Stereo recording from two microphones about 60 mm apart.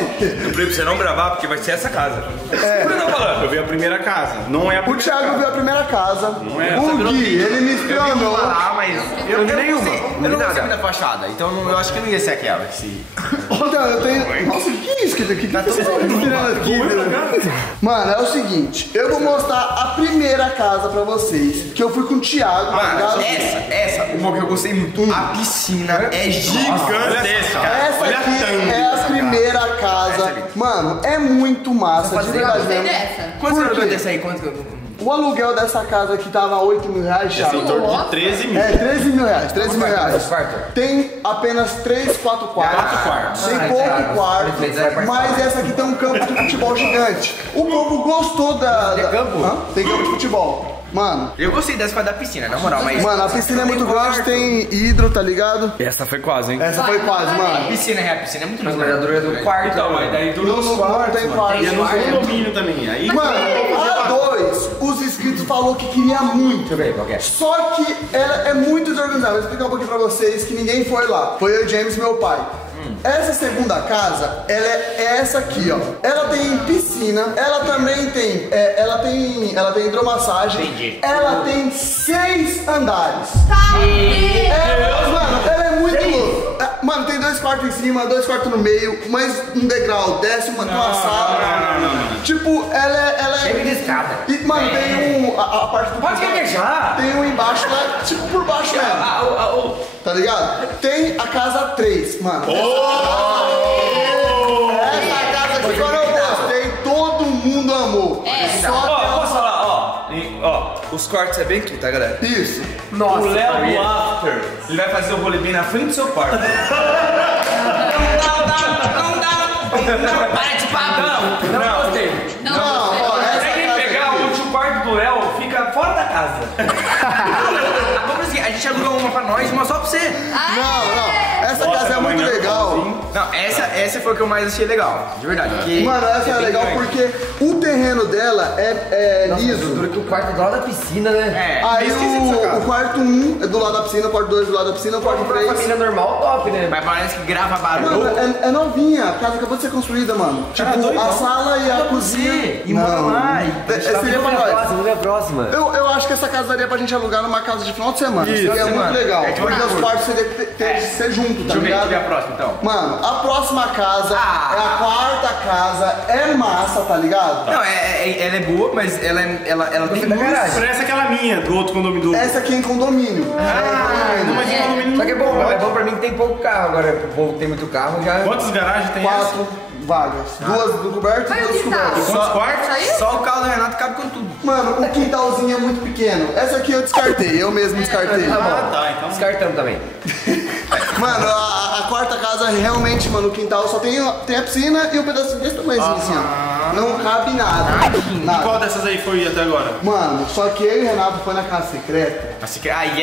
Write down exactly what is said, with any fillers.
Eu falei pra você não gravar porque vai ser essa casa. É. Não falando. Eu vi a primeira casa. Não é a primeira. O Thiago casa. viu a primeira casa. Não é. O Gui, ele me espionou. Ah, mas eu não vi nenhuma. Eu não gostei da fachada. Então eu acho que não ia ser aquela. Se... Olha, eu tenho. Nossa, o que é isso aqui? Tá aqui, mano, é o seguinte. Eu vou mostrar a primeira casa pra vocês. Que eu fui com o Thiago. Mano, essa, essa, uma que eu gostei muito. A piscina é gigantesca. Essa aqui é a primeira casa. Mano, é muito massa, de verdade mesmo. Quanto você aluguel dessa aí? Quanto que eu... O aluguel dessa casa aqui tava oito mil reais, Thiago. Em torno de treze mil. É, treze mil reais, treze mil reais. Tem apenas três, quatro quartos. quartos. Tem pouco quarto, mas essa aqui tem um campo de futebol gigante. O povo gostou da... Tem campo? Hã? Tem campo de futebol. Mano, eu gostei dessa pra da piscina, na moral, mas... Mano, a piscina é muito grande, tem hidro, tá ligado? Essa foi quase, hein? Essa foi quase, mano. A piscina é, a piscina é muito grande. Mas a do quarto, então, mas daí tudo no quarto tem quarto. E no condomínio também, aí... Mano, a dois, os inscritos falou que queria muito. Deixa eu ver qual que é. Só que ela é muito desorganizada. Vou explicar um pouquinho pra vocês que ninguém foi lá. Foi eu, James e meu pai. Essa segunda casa, ela é essa aqui, ó. Ela tem piscina, ela também tem, é, ela tem, ela tem hidromassagem. Entendi. Ela tem seis andares. É, mano, ela é muito louca. Mano, tem dois quartos em cima, dois quartos no meio, mais um degrau, desce uma, uma sala. Não, não, não, não. Tipo, ela é, ela é. Cheio de escada. E, mano, é. tem um a, a parte do. Pode gaguejar. Tem um embaixo lá, tipo por baixo mesmo. Ah, ah, ah, tá ligado? Tem a casa três, mano. Oh! Essa casa aqui, quando eu gostei, todo mundo amou. É. Só ó, que eu posso falar, ó, ó, os cortes é bem aqui, tá, galera? Isso. Nossa, o Léo do After, ele vai fazer o rolê bem na frente do seu quarto. Não dá, não dá, não dá. Não, para de papo. Não, não gostei. Não, não, ó, essa é quem pegar o último quarto do Léo, fica fora da casa. Vamos assim, a gente alugou uma pra nós e uma só pra você. Não, não. Essa Nossa, casa é muito legal. Não, essa, essa foi o que eu mais achei legal, de verdade. Que mano, essa é legal grande. Porque o terreno dela é, é Nossa, liso. Dura que o quarto é do lado da piscina, né? É. Aí o, o quarto um é do lado da piscina, o quarto dois é do lado da piscina, o quarto três. Pra família normal, top, né? Mas parece que grava barulho. Mano, é, é novinha, a casa acabou de ser construída, mano. Tipo, ah, dois, a não. sala e a cozinha. E mora lá. É, seria pra nós. Vamos ver a próxima. Eu, eu acho que essa casa daria pra gente alugar numa casa de final de semana. Isso, seria muito mano. legal. É, porque os quartos seriam ter de ser junto, tá ligado? Deixa eu ver a próxima, então. Mano, a próxima casa ah. é a quarta casa, é massa, tá ligado? Não, é, é, ela é boa, mas ela, ela, ela tem luz. Parece aquela minha, do outro condomínio. Essa aqui é em condomínio. Ah, é, não, mas em condomínio. Só que é bom, é bom pra mim que tem pouco carro. Agora, o povo tem muito carro já. Quantas garagens tem? Quatro. Essa? Vagas. Ah. Duas do coberto e duas do coberto. Quantos quartos? Só o carro do Renato cabe com tudo. Mano, o quintalzinho é muito pequeno. Essa aqui eu descartei, eu mesmo descartei. Tá bom. Ah, tá, então descartamos também. Mano, a, a quarta casa realmente, mano, o quintal só tem, tem a piscina e um pedacinho desse tamanhozinho assim, ó. Não cabe nada. nada. E qual dessas aí foi até agora? Mano, só que eu e o Renato foi na casa secreta. A secreta? Ah,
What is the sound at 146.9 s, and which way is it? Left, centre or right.
Speech, centre.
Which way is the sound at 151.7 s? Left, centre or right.
Centre.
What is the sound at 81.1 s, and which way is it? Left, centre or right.
A man's voice, centre.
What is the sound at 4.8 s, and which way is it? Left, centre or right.
A man's voice, left.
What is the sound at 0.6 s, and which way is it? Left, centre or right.
Speech, centre.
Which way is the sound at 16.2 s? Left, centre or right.
Left.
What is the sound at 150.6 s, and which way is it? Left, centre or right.
Speech, centre.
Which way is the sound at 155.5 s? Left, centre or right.
Left.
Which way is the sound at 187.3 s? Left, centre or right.
Left.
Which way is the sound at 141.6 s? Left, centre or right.
Centre.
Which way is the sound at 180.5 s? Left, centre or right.
Centre.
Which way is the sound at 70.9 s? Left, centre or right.
Centre.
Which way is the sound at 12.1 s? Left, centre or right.
Left.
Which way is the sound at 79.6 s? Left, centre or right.
Centre.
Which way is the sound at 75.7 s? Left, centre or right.
Left.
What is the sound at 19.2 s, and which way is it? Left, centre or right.
Speech, centre.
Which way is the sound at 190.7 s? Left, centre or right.
Centre.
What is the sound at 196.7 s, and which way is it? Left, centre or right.
Speech, centre.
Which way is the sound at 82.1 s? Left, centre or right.
Centre.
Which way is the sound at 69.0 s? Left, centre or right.
Left.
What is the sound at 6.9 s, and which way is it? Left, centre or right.
Speech, centre.